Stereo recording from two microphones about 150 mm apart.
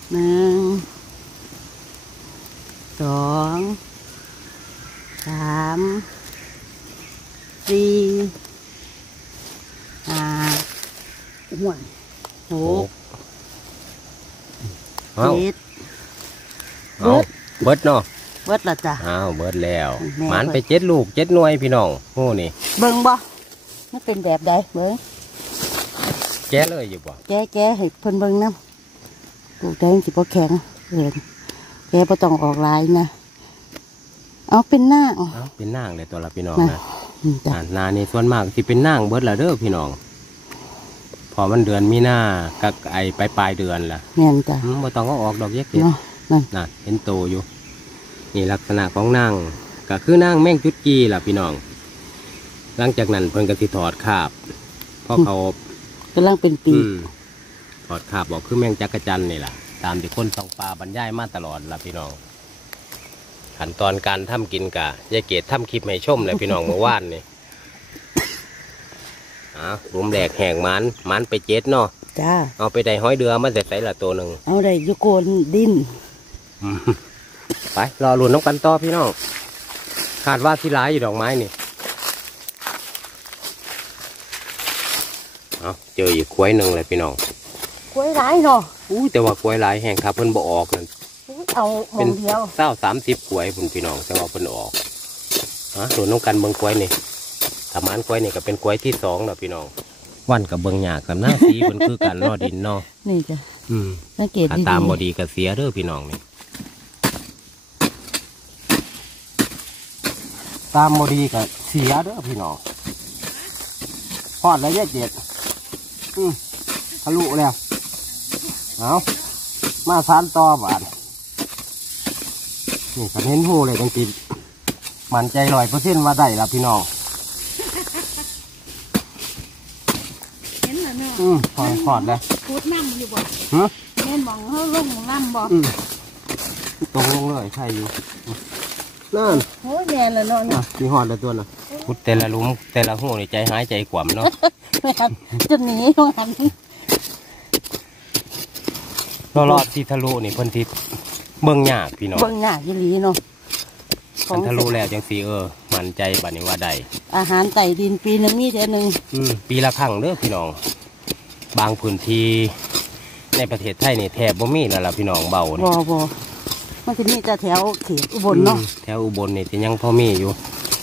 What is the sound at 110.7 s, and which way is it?
Speech, 20° right (ahead or behind).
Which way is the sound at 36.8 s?
30° left (ahead or behind).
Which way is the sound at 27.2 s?
30° left (ahead or behind).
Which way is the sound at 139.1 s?
25° right (ahead or behind).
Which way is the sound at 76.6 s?
Centre (ahead or behind).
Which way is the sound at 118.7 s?
15° right (ahead or behind).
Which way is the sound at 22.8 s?
15° left (ahead or behind).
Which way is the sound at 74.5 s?
55° left (ahead or behind).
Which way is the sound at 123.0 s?
15° right (ahead or behind).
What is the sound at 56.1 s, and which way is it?
Speech, 30° left (ahead or behind).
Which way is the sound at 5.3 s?
5° right (ahead or behind).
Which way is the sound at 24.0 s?
35° left (ahead or behind).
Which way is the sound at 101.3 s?
40° left (ahead or behind).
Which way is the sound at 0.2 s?
5° right (ahead or behind).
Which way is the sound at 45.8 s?
35° left (ahead or behind).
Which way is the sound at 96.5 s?
10° left (ahead or behind).